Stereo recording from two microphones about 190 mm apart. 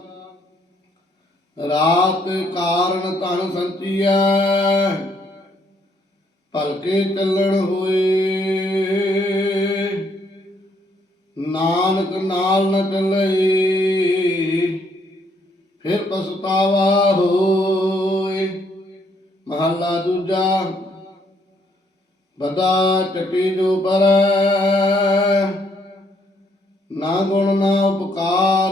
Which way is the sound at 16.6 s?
25° left (ahead or behind).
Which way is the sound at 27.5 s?
25° left (ahead or behind).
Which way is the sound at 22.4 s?
20° left (ahead or behind).